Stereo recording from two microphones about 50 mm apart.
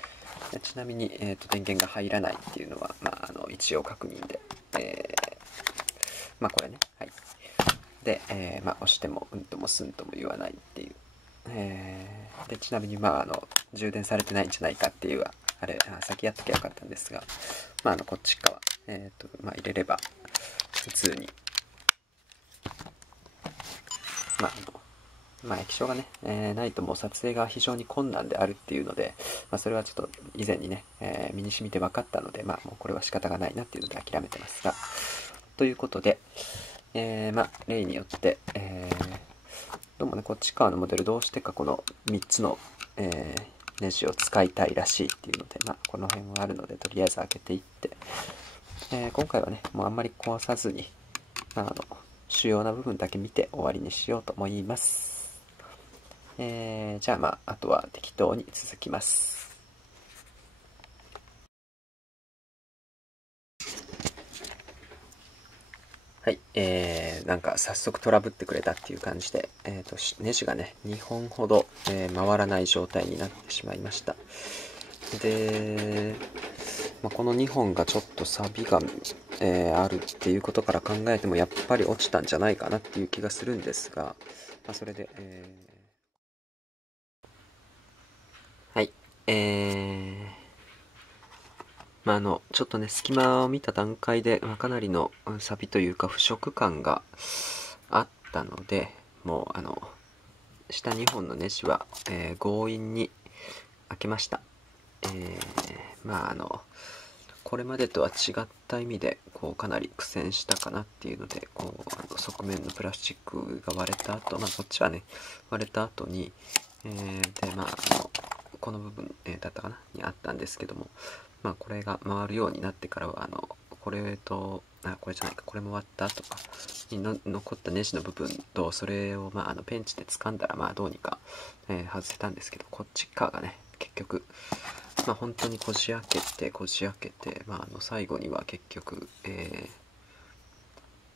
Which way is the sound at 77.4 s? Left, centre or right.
Centre.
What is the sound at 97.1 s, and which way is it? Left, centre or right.
Speech, centre.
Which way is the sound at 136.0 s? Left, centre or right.
Centre.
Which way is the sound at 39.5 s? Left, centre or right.
Left.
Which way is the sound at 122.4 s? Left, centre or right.
Right.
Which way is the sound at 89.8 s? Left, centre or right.
Centre.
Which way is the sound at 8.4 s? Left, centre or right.
Left.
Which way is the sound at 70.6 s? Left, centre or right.
Centre.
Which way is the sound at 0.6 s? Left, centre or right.
Left.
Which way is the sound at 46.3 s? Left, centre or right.
Left.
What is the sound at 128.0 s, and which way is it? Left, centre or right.
Speech, centre.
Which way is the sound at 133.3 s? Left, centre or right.
Centre.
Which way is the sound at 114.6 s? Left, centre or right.
Centre.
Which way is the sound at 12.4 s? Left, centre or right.
Left.